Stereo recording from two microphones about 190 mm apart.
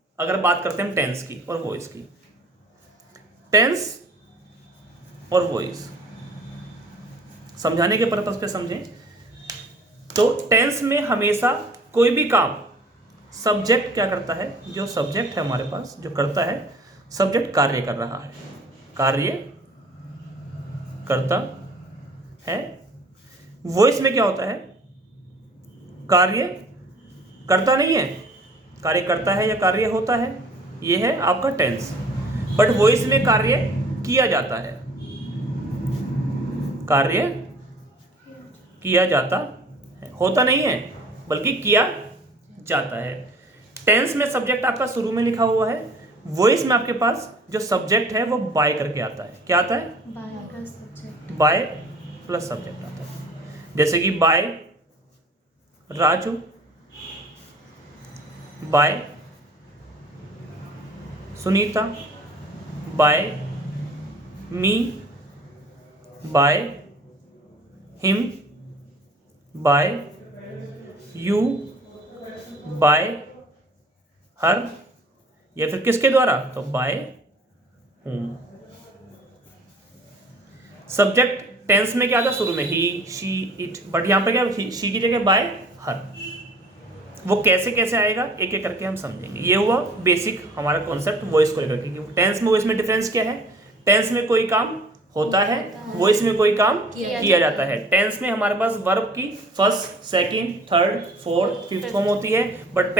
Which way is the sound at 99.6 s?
25° right (ahead or behind).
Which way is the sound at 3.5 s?
15° right (ahead or behind).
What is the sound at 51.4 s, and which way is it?
Speech, 15° right (ahead or behind).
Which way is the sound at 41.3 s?
15° right (ahead or behind).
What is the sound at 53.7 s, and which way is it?
Speech, 15° right (ahead or behind).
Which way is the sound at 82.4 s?
15° right (ahead or behind).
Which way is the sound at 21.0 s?
15° right (ahead or behind).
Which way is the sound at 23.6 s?
15° right (ahead or behind).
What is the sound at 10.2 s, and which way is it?
Speech, 15° right (ahead or behind).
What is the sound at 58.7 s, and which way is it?
Speech, 15° right (ahead or behind).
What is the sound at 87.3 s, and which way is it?
Speech, 10° right (ahead or behind).